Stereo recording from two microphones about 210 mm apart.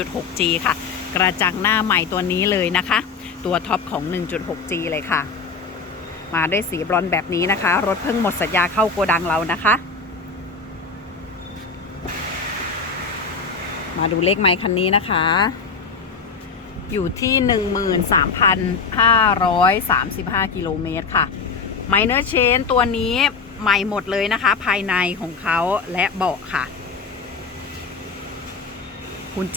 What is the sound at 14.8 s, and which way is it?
A woman's voice, 25° left (ahead or behind).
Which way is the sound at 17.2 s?
15° left (ahead or behind).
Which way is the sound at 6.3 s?
10° left (ahead or behind).